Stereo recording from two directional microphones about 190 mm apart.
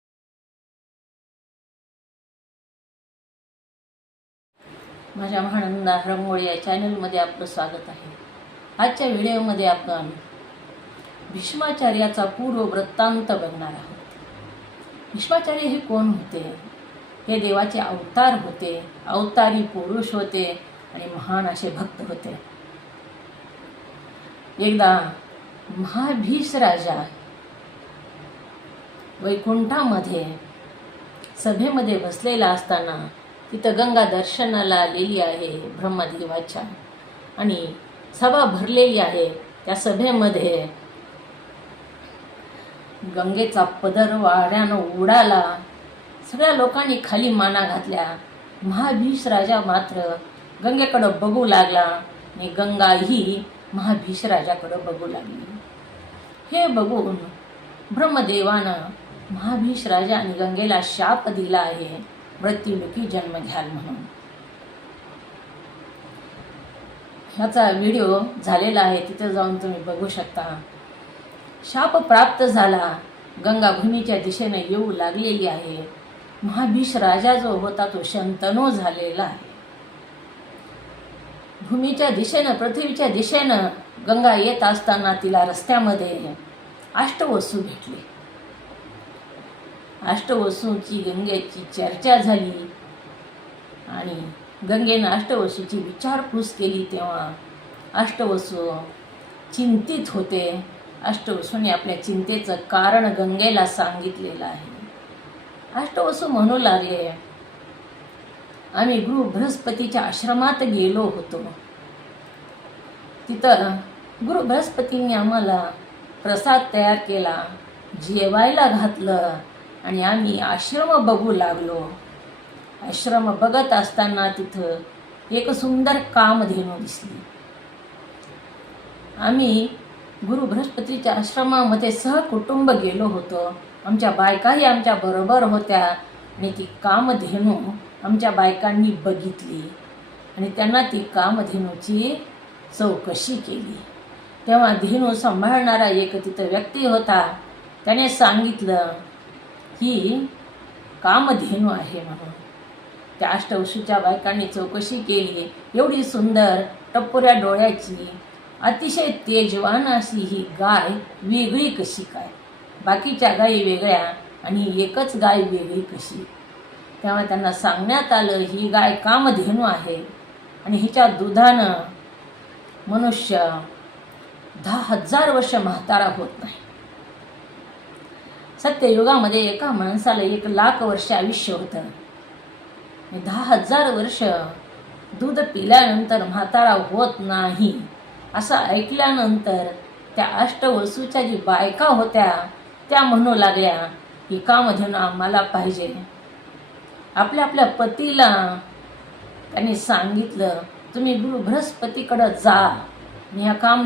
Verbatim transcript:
माझ्या म्हानंदा रंगोळी या चॅनलमध्ये आपलं स्वागत आहे। आजच्या व्हिडिओमध्ये आपण भीष्माचार्याचा पूर्व वृत्तांत बघणार आहोत। भीष्माचार्य हे कोण होते? हे देवाचे अवतार होते, अवतारी पुरुष होते आणि महान असे भक्त होते। एकदा महाभीष राजा वैकुंठामध्ये सभेमध्ये बसलेला असताना तिथं गंगा दर्शनाला आलेली आहे ब्रह्मदेवाच्या आणि सभा भरलेली आहे। त्या सभेमध्ये गंगेचा पदर वाऱ्यानं उडाला, सगळ्या लोकांनी खाली माना घातल्या। महाभीष राजा मात्र गंगेकडे बघू लागला आणि गंगा ही महाभीष राजाकडे बघू लागली। हे बघून ब्रह्मदेवानं महाभीष राजा आणि गंगेला शाप दिला आहे, मृत्युमुखी जन्म घ्याल म्हणून। ह्याचा व्हिडिओ झालेला आहे, तिथे जाऊन तुम्ही बघू शकता। शाप प्राप्त झाला, गंगा भूमीच्या दिशेने येऊ लागलेली आहे। महाभीष राजा जो होता तो शंतनू झालेला आहे। भूमीच्या दिशेनं, पृथ्वीच्या दिशेनं गंगा येत असताना तिला रस्त्यामध्ये अष्टवसू भेटले। अष्टवसूंची गंगेची चर्चा झाली आणि गंगेनं अष्टवसूची विचारपूस केली, तेव्हा अष्टवसू चिंतित होते। अष्टवसूंनी आपल्या चिंतेचं कारण गंगेला सांगितलेलं आहे। अष्टवसू म्हणू लागले, आम्ही गुरु बृहस्पतीच्या आश्रमात गेलो होतो। तिथं गुरु बृहस्पतींनी आम्हाला प्रसाद तयार केला, जेवायला घातलं आणि आम्ही आश्रम बघू लागलो। आश्रम बघत असताना तिथं एक सुंदर कामधेनू दिसली। आम्ही गुरु बृहस्पतीच्या आश्रमामध्ये सहकुटुंब गेलो होतो। आमच्या बायकाही आमच्या बरोबर होत्या आणि ती कामधेनू आमच्या बायकांनी बघितली आणि त्यांना ती कामधेनूची चौकशी केली। तेव्हा धेनू सांभाळणारा एक तिथं व्यक्ती होता, त्याने सांगितलं ही कामधेनू आहे म्हणून। त्या अष्टवसूच्या बायकांनी चौकशी केली, एवढी सुंदर टपोऱ्या डोळ्याची अतिशय तेजवान अशी ही गाय वेगळी कशी काय? बाकीच्या गायी वेगळ्या आणि एकच गाय वेगळी कशी? तेव्हा त्यांना सांगण्यात आलं ही गाय कामधेनू आहे आणि हिच्या दुधानं मनुष्य दहा हजार वर्ष म्हातारा होत नाही। सत्ययुगामध्ये एका माणसाला एक लाख वर्ष आयुष्य होतं। दहा हजार वर्ष दूध पिल्यानंतर म्हातारा होत नाही असं ऐकल्यानंतर त्या अष्टवसूच्या जी बायका होत्या त्या म्हणू लागल्या ही कामधेनू आम्हाला पाहिजे। आपल्या आपल्या पतीला त्यांनी सांगितलं तुम्ही गुरु बृहस्पतीकडे जा, मी ह्या काम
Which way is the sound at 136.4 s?
20° left (ahead or behind).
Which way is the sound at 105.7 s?
20° left (ahead or behind).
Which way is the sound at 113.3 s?
20° left (ahead or behind).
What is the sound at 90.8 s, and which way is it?
A woman's voice, 20° left (ahead or behind).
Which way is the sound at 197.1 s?
20° left (ahead or behind).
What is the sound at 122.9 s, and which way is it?
A woman's voice, 20° left (ahead or behind).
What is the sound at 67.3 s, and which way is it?
A woman's voice, 20° left (ahead or behind).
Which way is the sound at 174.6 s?
20° left (ahead or behind).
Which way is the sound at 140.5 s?
20° left (ahead or behind).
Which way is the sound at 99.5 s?
20° left (ahead or behind).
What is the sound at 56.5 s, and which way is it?
A woman's voice, 20° left (ahead or behind).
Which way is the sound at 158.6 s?
20° left (ahead or behind).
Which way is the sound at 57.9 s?
20° left (ahead or behind).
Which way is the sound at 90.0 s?
20° left (ahead or behind).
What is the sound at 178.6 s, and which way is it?
A woman's voice, 20° left (ahead or behind).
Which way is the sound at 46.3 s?
20° left (ahead or behind).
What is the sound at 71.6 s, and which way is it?
A woman's voice, 20° left (ahead or behind).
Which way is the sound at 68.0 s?
20° left (ahead or behind).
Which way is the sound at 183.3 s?
20° left (ahead or behind).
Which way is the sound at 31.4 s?
20° left (ahead or behind).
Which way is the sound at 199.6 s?
20° left (ahead or behind).